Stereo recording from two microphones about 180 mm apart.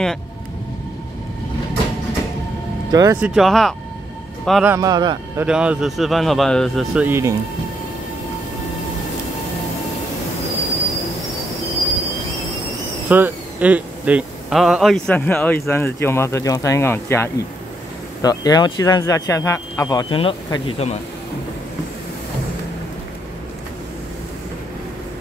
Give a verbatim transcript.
九月十九号，爆弹爆弹，六点二十四分，头版是四一零。四一零，啊，二一三，二一三是金毛车，金毛三港嘉义的，然后七三四加七三三，阿宝全乐开启车门。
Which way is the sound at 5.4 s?
5° right (ahead or behind).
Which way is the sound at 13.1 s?
10° right (ahead or behind).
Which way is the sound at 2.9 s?
20° right (ahead or behind).